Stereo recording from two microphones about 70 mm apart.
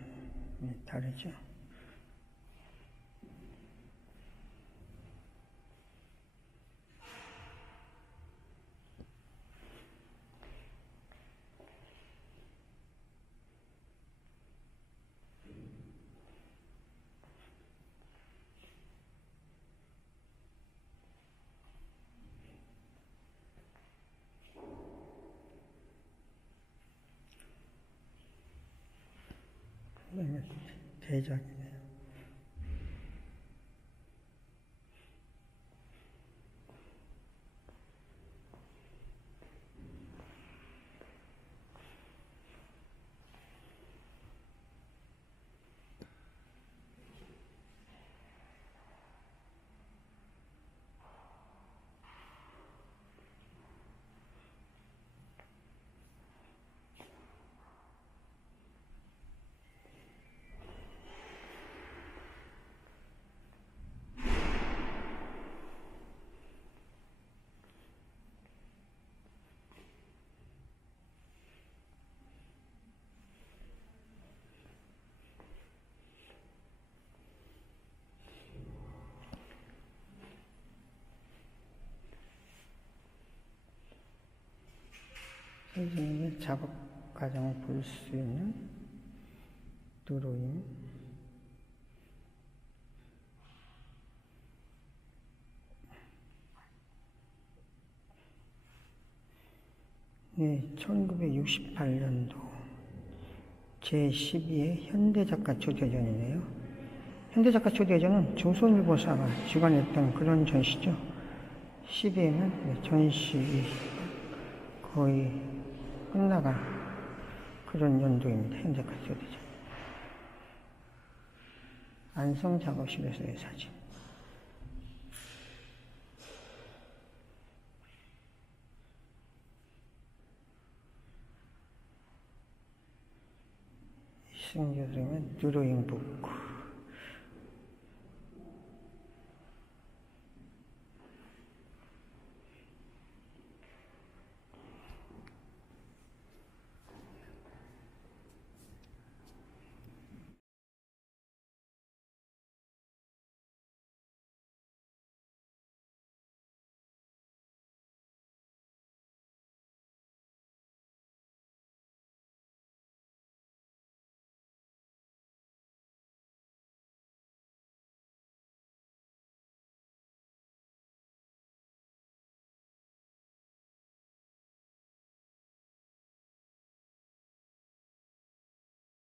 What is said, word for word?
다르죠. 대작이네요. 선생님의 작업 과정을 볼 수 있는 드로잉. 네, 천구백육십팔 년도 제십이 회 현대작가 초대전이네요. 현대작가 초대전은 조선일보사가 주관했던 그런 전시죠. 십이 회는 전시 거의 끝나간 그런 연도입니다. 현대작가 초대전. 안성 작업실에서의 사진. 이승규 선생님의 드로잉 북.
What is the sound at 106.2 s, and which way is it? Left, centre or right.
A man's voice, centre.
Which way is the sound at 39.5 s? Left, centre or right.
Centre.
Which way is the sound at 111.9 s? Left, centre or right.
Centre.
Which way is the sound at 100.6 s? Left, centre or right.
Centre.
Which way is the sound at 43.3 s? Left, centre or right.
Centre.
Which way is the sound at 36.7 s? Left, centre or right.
Centre.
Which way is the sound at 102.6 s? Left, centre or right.
Centre.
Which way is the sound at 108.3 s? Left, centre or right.
Centre.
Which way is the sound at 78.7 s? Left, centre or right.
Centre.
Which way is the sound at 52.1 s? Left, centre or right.
Centre.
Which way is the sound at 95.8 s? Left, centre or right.
Centre.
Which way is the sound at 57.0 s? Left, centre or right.
Centre.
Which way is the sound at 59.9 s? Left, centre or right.
Centre.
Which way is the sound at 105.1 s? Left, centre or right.
Centre.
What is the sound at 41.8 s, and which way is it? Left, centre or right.
Snort, centre.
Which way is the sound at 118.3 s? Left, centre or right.
Centre.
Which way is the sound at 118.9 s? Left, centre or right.
Centre.